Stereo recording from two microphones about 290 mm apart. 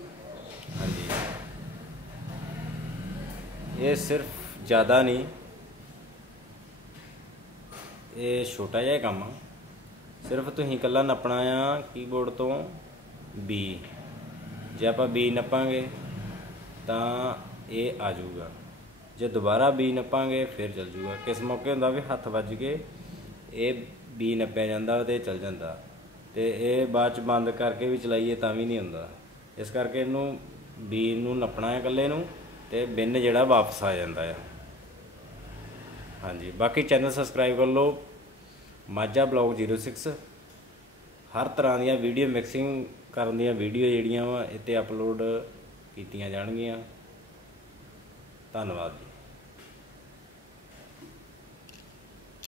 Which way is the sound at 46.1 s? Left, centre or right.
Centre.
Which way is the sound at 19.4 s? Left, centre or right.
Centre.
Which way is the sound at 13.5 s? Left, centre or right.
Centre.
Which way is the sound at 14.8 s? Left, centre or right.
Centre.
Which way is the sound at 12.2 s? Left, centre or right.
Right.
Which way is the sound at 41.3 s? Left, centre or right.
Centre.